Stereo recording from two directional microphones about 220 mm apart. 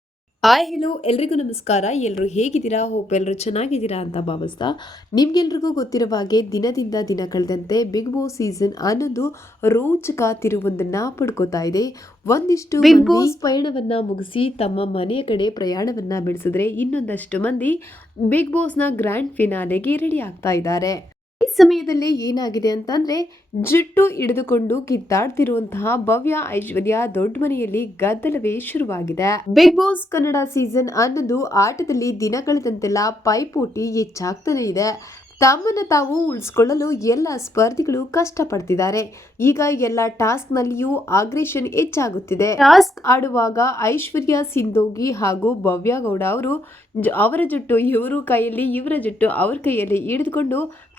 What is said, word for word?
Hi hello ಎಲ್ರಿಗೂ ನಮಸ್ಕಾರ. ಎಲ್ಲರೂ ಹೇಗಿದ್ದೀರಾ? ಹೋಪ್ ಎಲ್ಲರೂ ಚೆನ್ನಾಗಿದ್ದೀರಾ ಅಂತ ಭಾವಿಸ್ತಾ, ನಿಮ್ಗೆಲ್ರಿಗೂ ಗೊತ್ತಿರುವ ಹಾಗೆ ದಿನದಿಂದ ದಿನ ಕಳೆದಂತೆ ಬಿಗ್ ಬಾಸ್ ಸೀಸನ್ ಅನ್ನೋದು ರೋಚಕ ತಿರುವೊಂದನ್ನ ಪಡ್ಕೋತಾ ಇದೆ. ಒಂದಿಷ್ಟು ಬಿಗ್ ಬಾಸ್ ಪಯಣವನ್ನ ಮುಗಿಸಿ ತಮ್ಮ ಮನೆಯ ಕಡೆ ಪ್ರಯಾಣವನ್ನ ಬೆಳೆಸಿದ್ರೆ, ಇನ್ನೊಂದಷ್ಟು ಮಂದಿ ಬಿಗ್ ಬಾಸ್ನ ಗ್ರ್ಯಾಂಡ್ ಫಿನಾಲೆಗೆ ರೆಡಿ ಆಗ್ತಾ ಇದ್ದಾರೆ. ಈ ಸಮಯದಲ್ಲಿ ಏನಾಗಿದೆ ಅಂತಂದ್ರೆ, ಜುಟ್ಟು ಹಿಡಿದುಕೊಂಡು ಕಿತ್ತಾಡ್ತಿರುವಂತಹ ಭವ್ಯ ಐಶ್ವರ್ಯ ದೊಡ್ಡ ಮನೆಯಲ್ಲಿ ಗದ್ದಲವೇ ಶುರುವಾಗಿದೆ. ಬಿಗ್ ಬಾಸ್ ಕನ್ನಡ ಸೀಸನ್ ಅನ್ನೋದು ಆಟದಲ್ಲಿ ದಿನ ಕಳೆದಂತೆಲ್ಲ ಪೈಪೋಟಿ ಹೆಚ್ಚಾಗ್ತಾನೆ ಇದೆ. ತಮ್ಮನ್ನು ತಾವು ಉಳಿಸ್ಕೊಳ್ಳಲು ಎಲ್ಲ ಸ್ಪರ್ಧಿಗಳು ಕಷ್ಟಪಡ್ತಿದ್ದಾರೆ. ಈಗ ಎಲ್ಲ ಟಾಸ್ಕ್ ನಲ್ಲಿಯೂ ಆಗ್ರೆಷನ್ ಹೆಚ್ಚಾಗುತ್ತಿದೆ. ಟಾಸ್ಕ್ ಆಡುವಾಗ ಐಶ್ವರ್ಯ ಸಿಂಧೋಗಿ ಹಾಗೂ ಭವ್ಯ ಗೌಡ ಅವರು ಅವರ ಜುಟ್ಟು ಇವರು ಕೈಯಲ್ಲಿ, ಇವರ ಜುಟ್ಟು ಅವ್ರ ಕೈಯಲ್ಲಿ ಹಿಡಿದುಕೊಂಡು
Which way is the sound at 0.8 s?
25° left (ahead or behind).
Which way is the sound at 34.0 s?
15° left (ahead or behind).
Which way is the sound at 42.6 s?
Centre (ahead or behind).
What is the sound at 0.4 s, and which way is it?
A woman's voice, centre (ahead or behind).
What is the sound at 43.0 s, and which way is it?
Speech, 10° left (ahead or behind).